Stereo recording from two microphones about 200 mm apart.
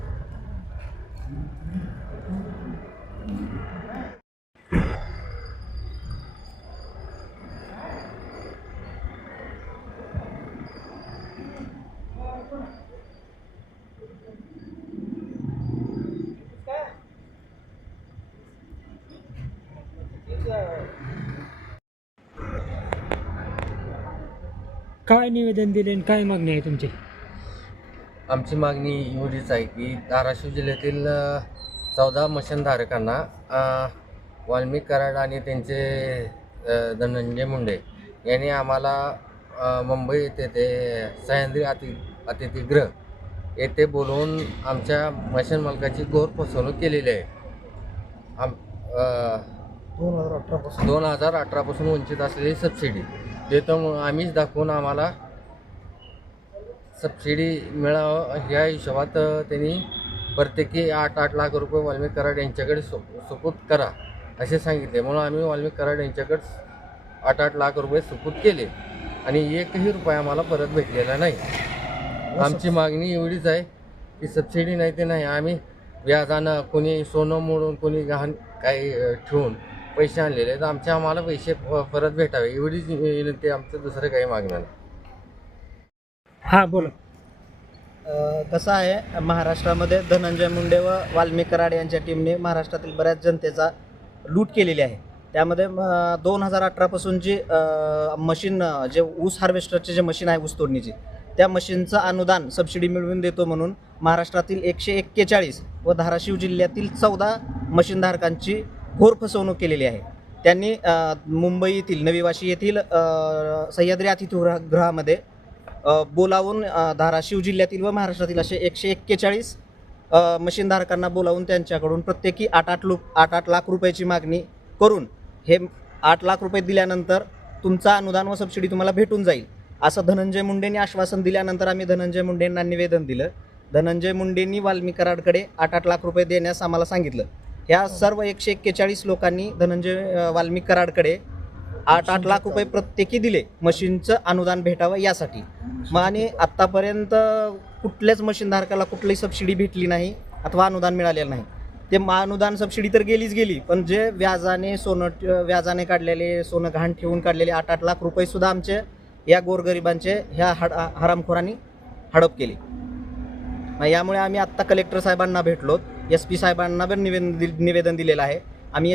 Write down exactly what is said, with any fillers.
काय निवेदन दिले आणि काय मागणी आहे तुमची? आमची मागणी एवढीच आहे की धाराशिव जिल्ह्यातील चौदा मशीनधारकांना वाल्मिक कराड आणि त्यांचे धनंजय मुंडे यांनी आम्हाला मुंबई येथे ते सह्याद्री अति अतिथीगृह येथे बोलवून आमच्या मशीन मालकाची घोर फसवणूक केलेली आहे. आम दोन हजार अठरापासून दोन हजार अठरापासून वंचित असलेली सबसिडी देतो आम्हीच दाखवून आम्हाला सबसिडी मिळावं ह्या हिशोबात त्यांनी प्रत्येकी आठ आठ लाख रुपये वाल्मिक कराड यांच्याकडे सु सुपूत करा असे सांगितले. म्हणून आम्ही वाल्मिक कराड यांच्याकडे आठ आठ लाख रुपये सुपूत केले आणि एकही रुपया आम्हाला परत भेटलेला नाही. आमची मागणी एवढीच आहे की सबसिडी नाही ते नाही, आम्ही व्याजानं कोणी सोनं मोडून कोणी गहाण काही ठेवून पैसे आणलेले तर आमचे आम्हाला पैसे परत भेटावे एवढीच विनंती. आमचं दुसरं काही मागणं नाही. हां बोला. कसं आहे, महाराष्ट्रामध्ये धनंजय मुंडे व वाल्मिक कराड यांच्या टीमने महाराष्ट्रातील बऱ्याच जनतेचा लूट केलेली आहे. त्यामध्ये दोन हजार अठरापासून जी मशीन जे ऊस हार्वेस्टरचे जे मशीन आहे ऊस तोडणीची त्या मशीनचं अनुदान सबसिडी मिळवून देतो म्हणून महाराष्ट्रातील एकशे एक्केचाळीस व धाराशिव जिल्ह्यातील चौदा मशीनधारकांची घोर फसवणूक केलेली आहे. त्यांनी मुंबई येथील नवी वाशी येथील सह्याद्री अतिथीगृहामध्ये बोलावून धाराशिव जिल्ह्यातील व महाराष्ट्रातील असे एकशे एक्केचाळीस मशीनधारकांना बोलावून त्यांच्याकडून प्रत्येकी आठ आठ लु आठ आठ लाख रुपयाची मागणी करून हे आठ लाख रुपये दिल्यानंतर तुमचा अनुदान व सबसिडी तुम्हाला भेटून जाईल असं धनंजय मुंडेंनी आश्वासन दिल्यानंतर आम्ही धनंजय मुंडेंना निवेदन दिलं. धनंजय मुंडेंनी वाल्मिक कराडकडे आठ आठ लाख रुपये देण्यास आम्हाला सांगितलं. ह्या सर्व एकशे एक्केचाळीस लोकांनी धनंजय वाल्मिक कराडकडे आठ आठ लाख रुपये प्रत्येकी दिले मशीनचं अनुदान भेटावं यासाठी. मग आणि आत्तापर्यंत कुठल्याच मशीनधारकाला कुठलीही सबसिडी भेटली नाही अथवा अनुदान मिळालेलं नाही. ते अनुदान सबसिडी तर गेलीच गेली, पण जे व्याजाने सोनं व्याजाने काढलेले सोनं गहाण ठेवून काढलेले आठ आठ लाख रुपयेसुद्धा आमचे या गोरगरिबांचे ह्या हड हरामखोरांनी हडप केली. यामुळे आम्ही आत्ता कलेक्टर साहेबांना भेटलो, एस पी साहेबांना पण निवेदन निवेदन दिलेलं आहे. आम्ही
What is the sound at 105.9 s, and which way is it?
A man's voice, centre (ahead or behind).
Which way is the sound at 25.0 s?
45° right (ahead or behind).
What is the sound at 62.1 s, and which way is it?
Speech, 15° right (ahead or behind).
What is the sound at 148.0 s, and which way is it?
A man's voice, 5° right (ahead or behind).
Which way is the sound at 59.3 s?
15° right (ahead or behind).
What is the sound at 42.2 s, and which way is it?
Speech, centre (ahead or behind).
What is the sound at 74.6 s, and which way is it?
Speech, 5° right (ahead or behind).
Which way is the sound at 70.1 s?
Centre (ahead or behind).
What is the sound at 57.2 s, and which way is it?
Speech, centre (ahead or behind).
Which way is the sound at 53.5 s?
5° right (ahead or behind).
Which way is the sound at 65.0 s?
Centre (ahead or behind).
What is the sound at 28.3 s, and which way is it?
Speech, 5° right (ahead or behind).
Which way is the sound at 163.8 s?
Centre (ahead or behind).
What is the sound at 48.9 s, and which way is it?
Speech, centre (ahead or behind).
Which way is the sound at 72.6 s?
Centre (ahead or behind).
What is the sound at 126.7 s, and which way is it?
Speech, centre (ahead or behind).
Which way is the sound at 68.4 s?
Centre (ahead or behind).